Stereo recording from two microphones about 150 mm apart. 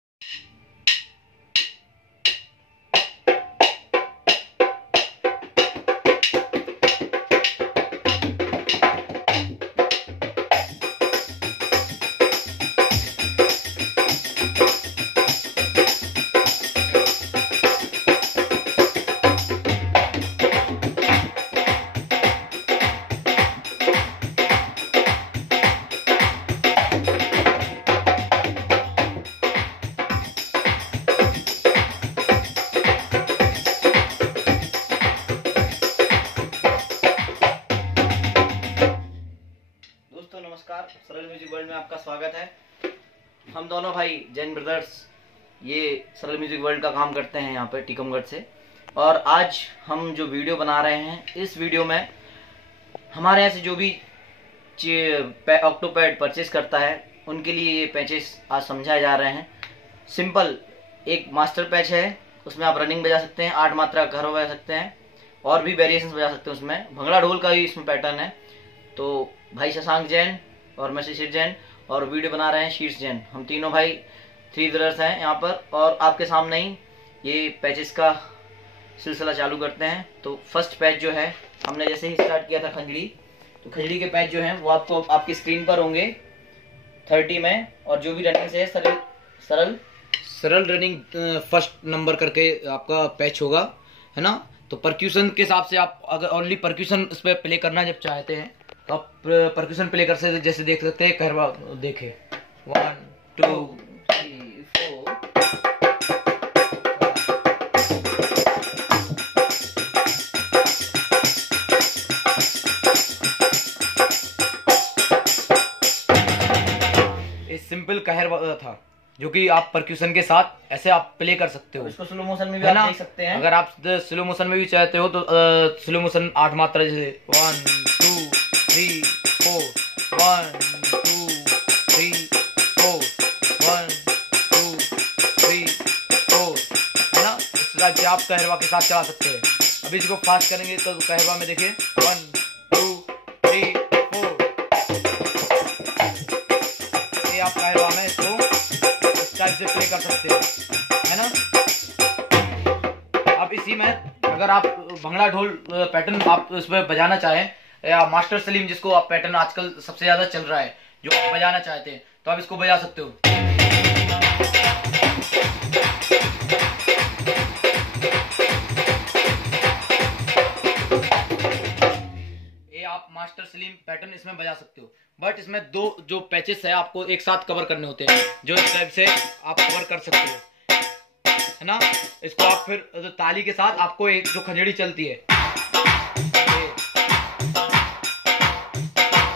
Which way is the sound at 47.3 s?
25° right (ahead or behind).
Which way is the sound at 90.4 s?
30° left (ahead or behind).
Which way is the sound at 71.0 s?
20° right (ahead or behind).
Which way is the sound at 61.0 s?
20° right (ahead or behind).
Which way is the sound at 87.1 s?
45° left (ahead or behind).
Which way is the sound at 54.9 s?
20° right (ahead or behind).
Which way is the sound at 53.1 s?
20° right (ahead or behind).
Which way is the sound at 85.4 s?
45° left (ahead or behind).